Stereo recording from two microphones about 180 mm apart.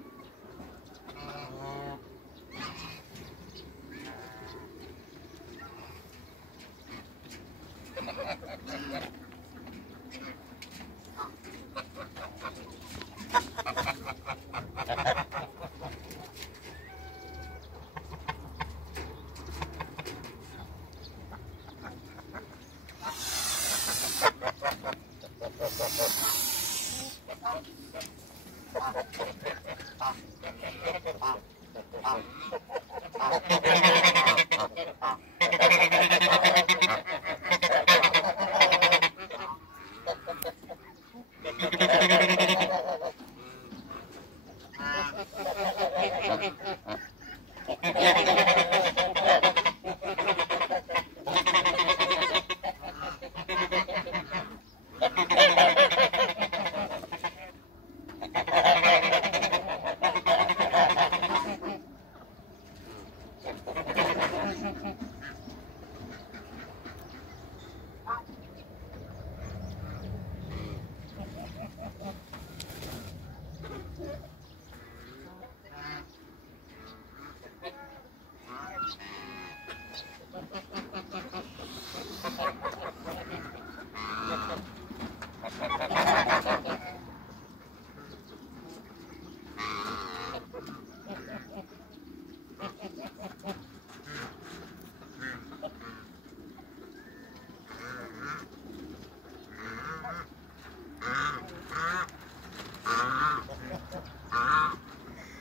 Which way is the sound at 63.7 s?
55° right (ahead or behind).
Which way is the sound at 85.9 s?
5° right (ahead or behind).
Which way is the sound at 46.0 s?
50° right (ahead or behind).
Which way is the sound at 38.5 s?
55° right (ahead or behind).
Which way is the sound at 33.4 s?
45° right (ahead or behind).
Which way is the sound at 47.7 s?
45° right (ahead or behind).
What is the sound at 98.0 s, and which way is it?
Duck, 5° right (ahead or behind).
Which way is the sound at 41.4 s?
45° right (ahead or behind).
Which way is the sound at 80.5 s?
45° right (ahead or behind).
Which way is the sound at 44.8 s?
55° right (ahead or behind).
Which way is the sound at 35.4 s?
40° right (ahead or behind).